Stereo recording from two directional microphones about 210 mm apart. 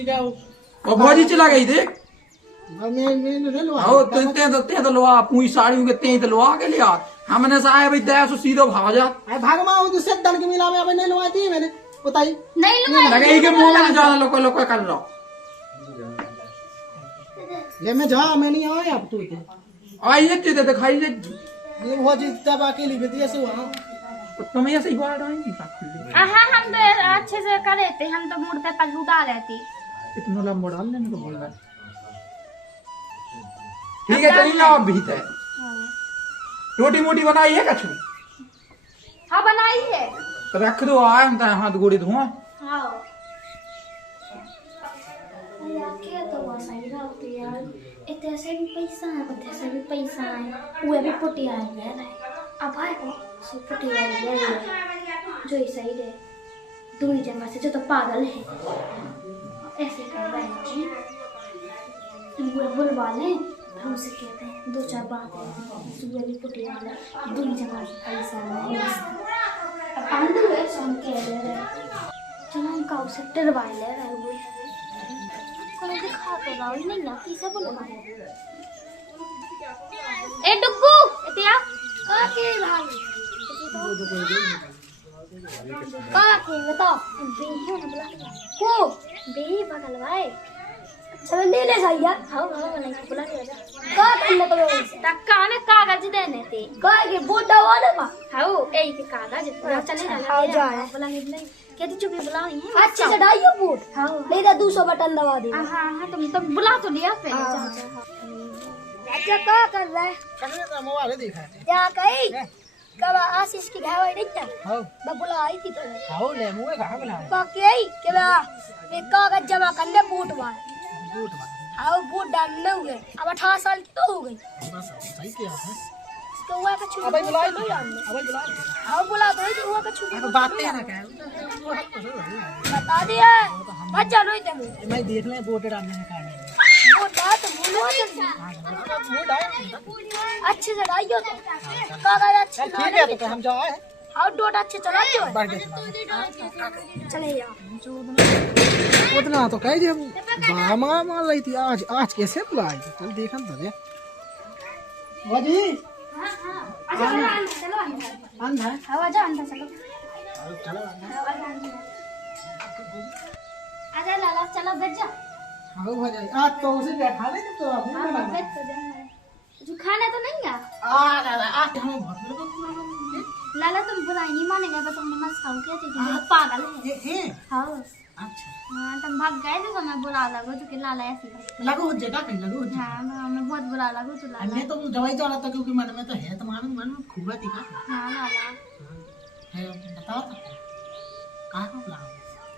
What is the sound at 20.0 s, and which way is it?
Speech, 5° right (ahead or behind).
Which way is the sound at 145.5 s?
55° left (ahead or behind).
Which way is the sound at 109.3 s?
15° left (ahead or behind).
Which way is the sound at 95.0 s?
5° left (ahead or behind).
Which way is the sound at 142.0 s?
5° left (ahead or behind).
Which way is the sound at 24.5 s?
10° right (ahead or behind).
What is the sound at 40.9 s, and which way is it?
A man's voice, 10° right (ahead or behind).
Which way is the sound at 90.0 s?
5° left (ahead or behind).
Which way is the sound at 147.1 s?
10° left (ahead or behind).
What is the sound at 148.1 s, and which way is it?
Tap, 50° left (ahead or behind).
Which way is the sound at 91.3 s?
10° right (ahead or behind).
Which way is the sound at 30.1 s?
15° right (ahead or behind).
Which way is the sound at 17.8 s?
15° right (ahead or behind).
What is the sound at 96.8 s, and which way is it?
A child's voice, 10° right (ahead or behind).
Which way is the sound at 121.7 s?
5° left (ahead or behind).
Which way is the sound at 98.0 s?
5° left (ahead or behind).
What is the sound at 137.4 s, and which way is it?
Speech, 55° left (ahead or behind).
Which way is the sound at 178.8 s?
5° right (ahead or behind).